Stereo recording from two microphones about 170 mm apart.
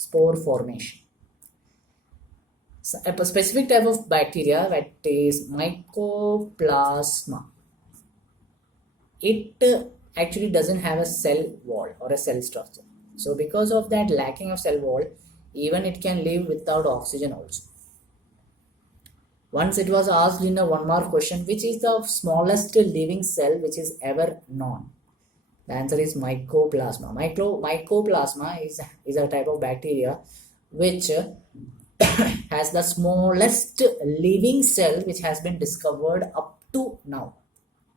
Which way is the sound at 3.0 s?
65° right (ahead or behind).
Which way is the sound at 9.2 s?
65° right (ahead or behind).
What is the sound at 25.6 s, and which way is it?
Speech, 55° right (ahead or behind).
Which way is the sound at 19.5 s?
70° right (ahead or behind).